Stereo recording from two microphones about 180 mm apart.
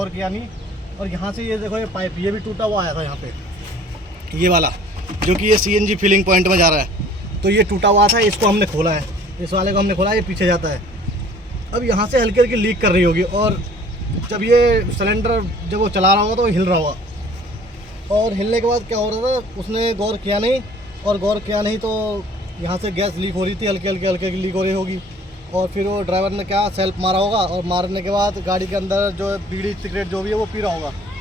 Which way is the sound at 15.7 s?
80° right.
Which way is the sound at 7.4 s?
75° right (ahead or behind).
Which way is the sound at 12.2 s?
65° right (ahead or behind).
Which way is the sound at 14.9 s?
75° right (ahead or behind).